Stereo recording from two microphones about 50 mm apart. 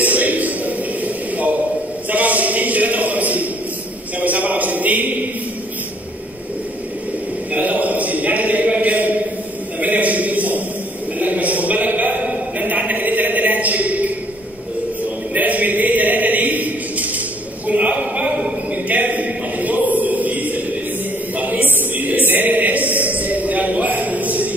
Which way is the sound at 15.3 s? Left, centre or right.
Right.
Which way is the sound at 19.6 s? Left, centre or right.
Right.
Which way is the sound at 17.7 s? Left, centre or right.
Right.